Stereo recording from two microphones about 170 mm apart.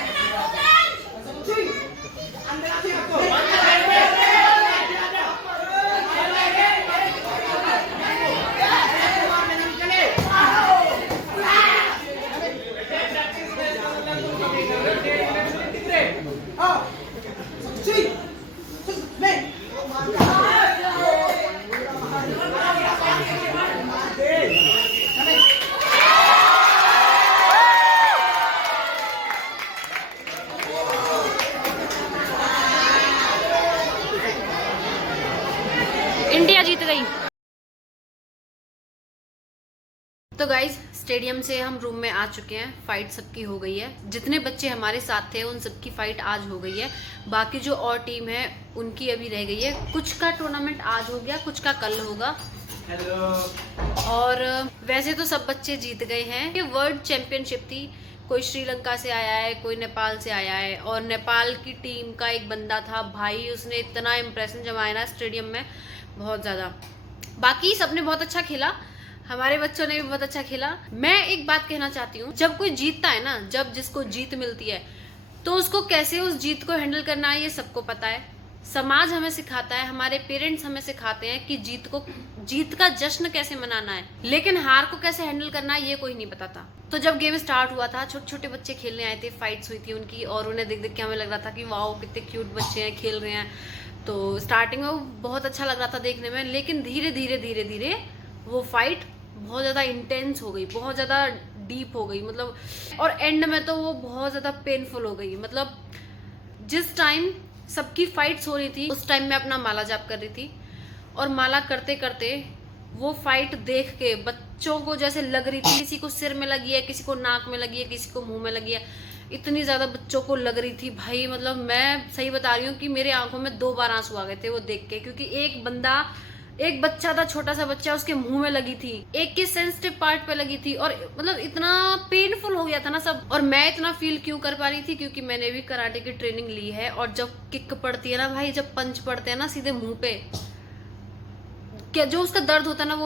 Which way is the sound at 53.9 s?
Centre (ahead or behind).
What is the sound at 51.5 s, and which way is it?
Speech, centre (ahead or behind).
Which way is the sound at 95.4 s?
Centre (ahead or behind).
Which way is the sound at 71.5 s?
Centre (ahead or behind).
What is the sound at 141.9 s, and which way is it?
A woman's voice, centre (ahead or behind).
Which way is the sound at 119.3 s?
5° right (ahead or behind).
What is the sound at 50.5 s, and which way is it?
A woman's voice, 15° right (ahead or behind).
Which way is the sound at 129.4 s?
Centre (ahead or behind).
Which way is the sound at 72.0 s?
Centre (ahead or behind).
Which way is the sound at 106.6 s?
Centre (ahead or behind).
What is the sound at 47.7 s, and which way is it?
Speech, centre (ahead or behind).